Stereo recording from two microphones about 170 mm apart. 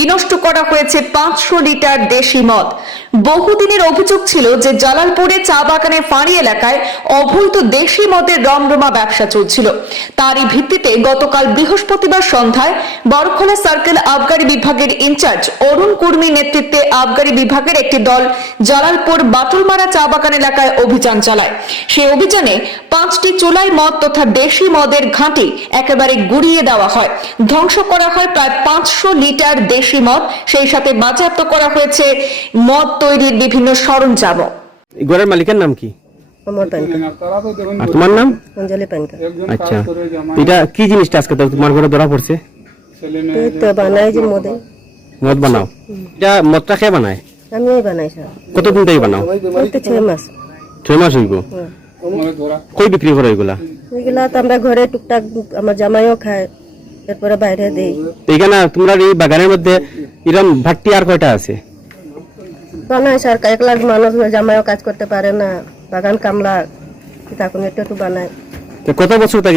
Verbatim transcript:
বিনষ্ট করা হয়েছে পাঁচশো লিটার দেশি মদ। বহুদিনের অভিযোগ ছিল যে জালালপুরে চা বাগানের ফাঁড়ি এলাকায় অবৈধ দেশি মদের রমরমা ব্যবসা চলছিল। তারই ভিত্তিতে গতকাল বৃহস্পতিবার সন্ধ্যায় বড়খলা সার্কেল আবগারি বিভাগের ইনচার্জ অরুণ কুর্মীর নেতৃত্বে আবগারি বিভাগের একটি দল জালালপুর বাটুলমারা চা বাগান এলাকায় অভিযান চালায়। সেই অভিযানে পাঁচটি চুলাই মদ তথা দেশি মদের ঘাঁটি একেবারে গুড়িয়ে দেওয়া হয়। ধ্বংস করা হয় প্রায় পাঁচশো লিটার দেশি মদ, সেই সাথে বাজেয়াপ্ত করা হয়েছে মদ তৈরির বিভিন্ন সরঞ্জাম। ঘরের মালিকের নাম কি? আর তোমার নাম? অঞ্জলি পানকা। আচ্ছা, এটা কি জিনিসটা আজকে তোমার ঘরে ধরা পড়ছে? তো বানাই যে মদ মদ বানাও। এটা মদটা কে বানায়? আমিই বানাই স্যার। কতদিন থেকে বানাও? তো ছয় মাস। ছয় মাস হইব। কই বিক্রি করে এগুলা? এগুলা তো আমরা ঘরে টুকটাক আমার জামাইও খায়, এরপরে বাইরে দেই। এইখানে তোমরা এই বাগানের মধ্যে এরকম ভাট্টি আর কয়টা আছে? বানাই স্যার, এক লাখ মানুষ জামাইও কাজ করতে পারে না, বাগান কামলা তখন একটু একটু বানায়। কত বছর থেকে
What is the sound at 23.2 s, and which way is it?
A man's voice, 25° right (ahead or behind).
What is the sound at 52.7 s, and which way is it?
Speech, centre (ahead or behind).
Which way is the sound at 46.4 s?
Centre (ahead or behind).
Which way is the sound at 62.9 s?
10° left (ahead or behind).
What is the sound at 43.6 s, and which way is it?
A man's voice, 5° left (ahead or behind).